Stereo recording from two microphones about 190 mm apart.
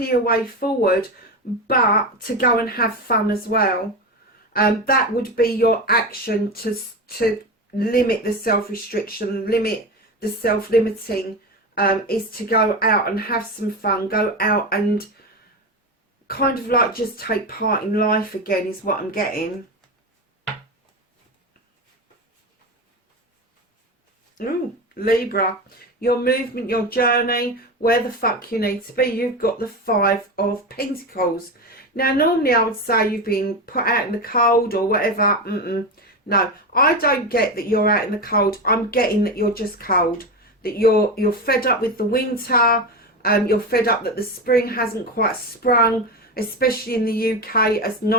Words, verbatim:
be a way forward, but to go and have fun as well. Um, that would be your action to, to limit the self-restriction, limit the self-limiting, um, is to go out and have some fun, go out and kind of like just take part in life again is what I'm getting. Ooh, Libra, your movement, your journey, where the fuck you need to be. You've got the Five of Pentacles. Now, normally I would say you've been put out in the cold or whatever. Mm-mm. No, I don't get that you're out in the cold. I'm getting that you're just cold. That you're you're fed up with the winter. Um, you're fed up that the spring hasn't quite sprung, especially in the U K, as not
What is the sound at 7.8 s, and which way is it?
Speech, 50° left (ahead or behind).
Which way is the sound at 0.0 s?
55° left (ahead or behind).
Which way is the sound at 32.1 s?
50° left (ahead or behind).